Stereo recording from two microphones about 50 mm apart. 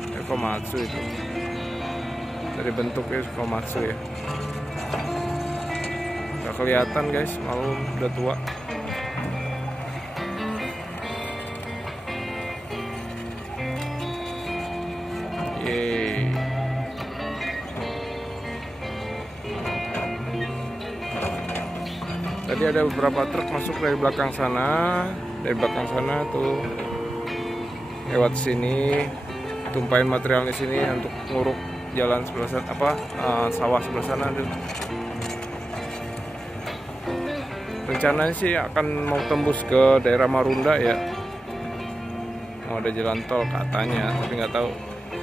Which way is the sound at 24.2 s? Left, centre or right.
Centre.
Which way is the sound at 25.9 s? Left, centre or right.
Left.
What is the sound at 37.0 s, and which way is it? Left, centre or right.
Music, centre.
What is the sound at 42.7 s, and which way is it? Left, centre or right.
Speech, left.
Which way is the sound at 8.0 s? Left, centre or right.
Centre.